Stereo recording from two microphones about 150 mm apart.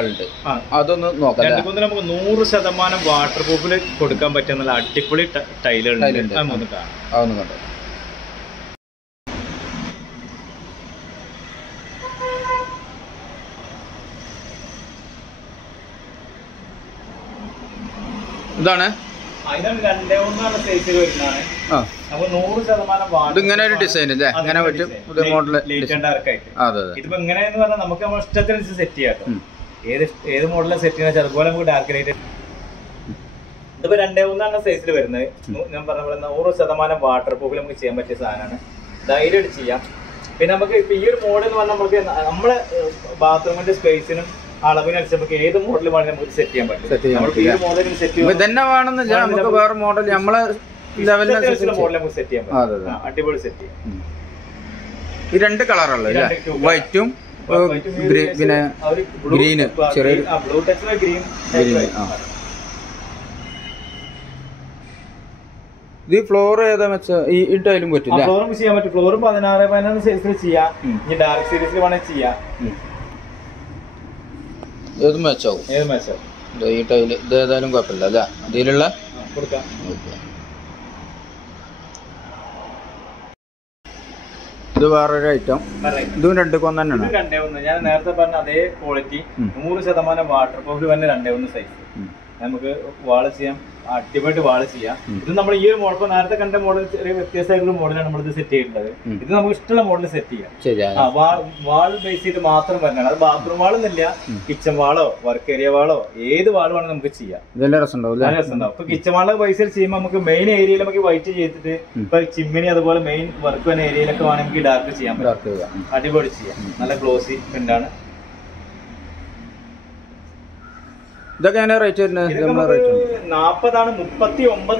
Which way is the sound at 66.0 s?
15° right (ahead or behind).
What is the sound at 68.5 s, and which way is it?
A man's voice, 40° left (ahead or behind).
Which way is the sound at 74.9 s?
10° left (ahead or behind).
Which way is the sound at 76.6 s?
5° right (ahead or behind).